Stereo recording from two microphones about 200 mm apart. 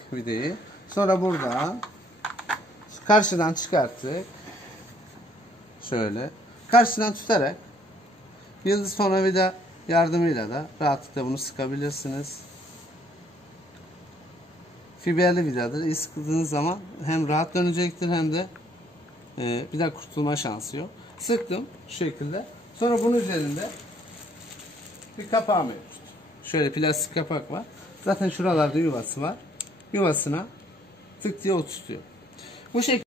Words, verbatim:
vidayı. Sonra burada karşıdan çıkarttık. Şöyle. Karşıdan tutarak yıldız tornavida yardımıyla da rahatlıkla bunu sıkabilirsiniz. Fiberli vidadır. İyi sıktığınız zaman hem rahat dönecektir hem de e, bir daha kurtulma şansı yok. Sıktım şu şekilde. Sonra bunun üzerinde bir kapağı mevcut. Şöyle plastik kapak var. Zaten şuralarda yuvası var. Yuvasına tık diye oturtuyor. Bu şekilde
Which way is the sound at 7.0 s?
45° left (ahead or behind).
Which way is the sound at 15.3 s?
50° left (ahead or behind).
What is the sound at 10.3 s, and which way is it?
Speech, 25° left (ahead or behind).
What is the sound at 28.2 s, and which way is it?
Speech, 5° right (ahead or behind).